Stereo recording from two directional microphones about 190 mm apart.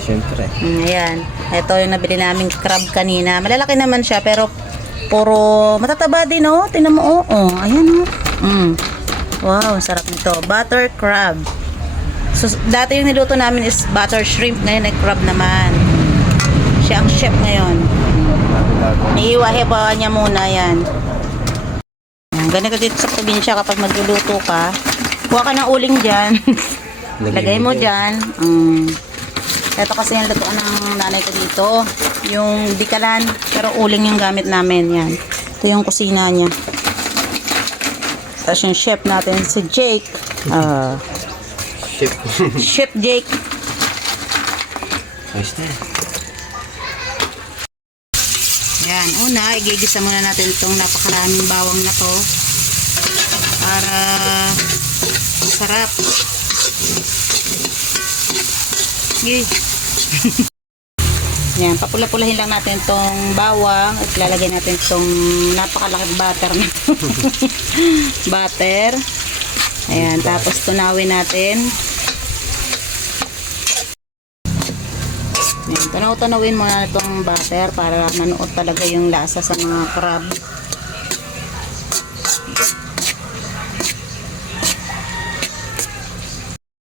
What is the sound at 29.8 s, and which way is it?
Speech, 15° left (ahead or behind).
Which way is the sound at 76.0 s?
40° left (ahead or behind).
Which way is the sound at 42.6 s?
10° right (ahead or behind).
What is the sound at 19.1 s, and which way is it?
Speech, 5° right (ahead or behind).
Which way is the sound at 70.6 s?
40° left (ahead or behind).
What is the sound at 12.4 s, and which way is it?
Speech, 10° right (ahead or behind).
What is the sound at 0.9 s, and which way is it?
Speech, 5° right (ahead or behind).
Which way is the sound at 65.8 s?
40° left (ahead or behind).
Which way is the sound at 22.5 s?
Centre (ahead or behind).